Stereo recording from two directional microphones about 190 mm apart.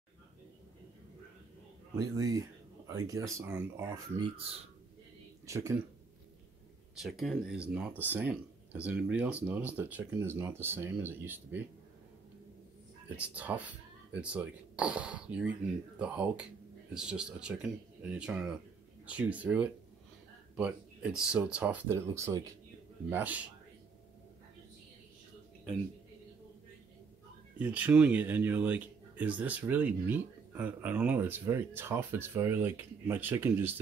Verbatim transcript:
Lately, I guess I'm off meats. Chicken. Chicken is not the same. Has anybody else noticed that chicken is not the same as it used to be? It's tough. It's like you're eating the Hulk. It's just a chicken and you're trying to chew through it. But it's so tough that it looks like mesh. And you're chewing it and you're like, is this really meat? I, I don't know. It's very tough. It's very like, my chicken just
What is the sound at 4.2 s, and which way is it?
Speech, 30° right (ahead or behind).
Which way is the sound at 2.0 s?
20° right (ahead or behind).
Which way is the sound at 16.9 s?
5° right (ahead or behind).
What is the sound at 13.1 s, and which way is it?
Speech, 5° right (ahead or behind).